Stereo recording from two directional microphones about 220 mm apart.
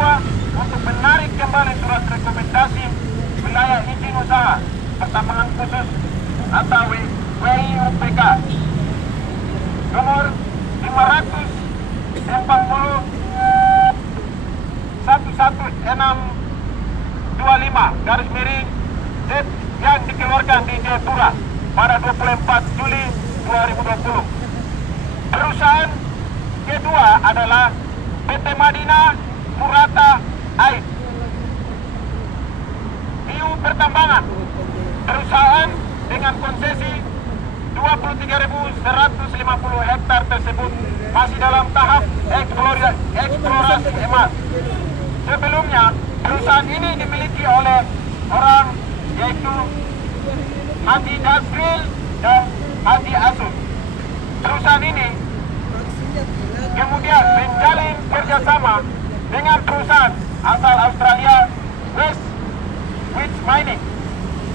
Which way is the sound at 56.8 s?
15° right (ahead or behind).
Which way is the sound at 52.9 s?
20° right (ahead or behind).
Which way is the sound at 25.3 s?
15° right (ahead or behind).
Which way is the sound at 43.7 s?
15° right (ahead or behind).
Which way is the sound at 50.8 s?
15° right (ahead or behind).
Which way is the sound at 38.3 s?
15° right (ahead or behind).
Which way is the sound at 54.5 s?
15° right (ahead or behind).